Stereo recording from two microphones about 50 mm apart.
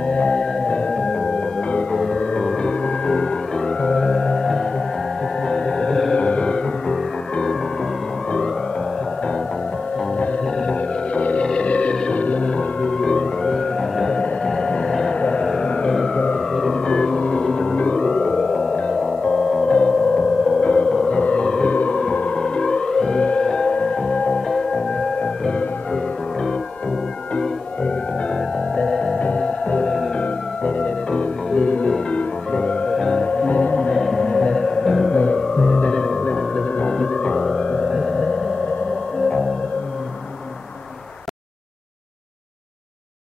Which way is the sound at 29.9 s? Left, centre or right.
Centre.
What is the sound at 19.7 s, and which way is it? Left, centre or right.
Music, left.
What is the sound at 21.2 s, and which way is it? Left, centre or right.
Music, left.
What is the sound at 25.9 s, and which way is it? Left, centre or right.
Music, centre.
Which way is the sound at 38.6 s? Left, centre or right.
Left.